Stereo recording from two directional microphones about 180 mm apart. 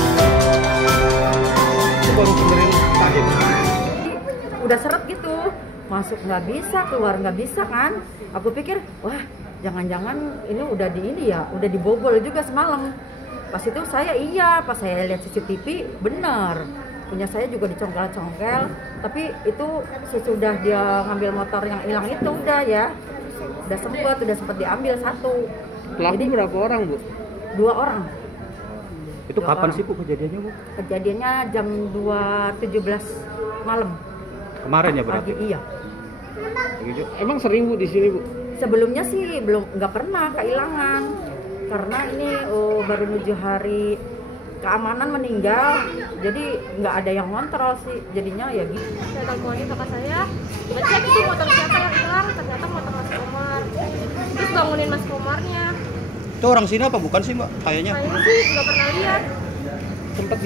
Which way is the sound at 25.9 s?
50° left (ahead or behind).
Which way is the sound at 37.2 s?
45° left (ahead or behind).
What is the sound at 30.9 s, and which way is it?
Speech, 40° left (ahead or behind).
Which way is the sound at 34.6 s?
25° right (ahead or behind).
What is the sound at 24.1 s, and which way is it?
Speech, 30° left (ahead or behind).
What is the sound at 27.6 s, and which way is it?
Speech, 30° left (ahead or behind).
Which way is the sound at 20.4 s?
35° left (ahead or behind).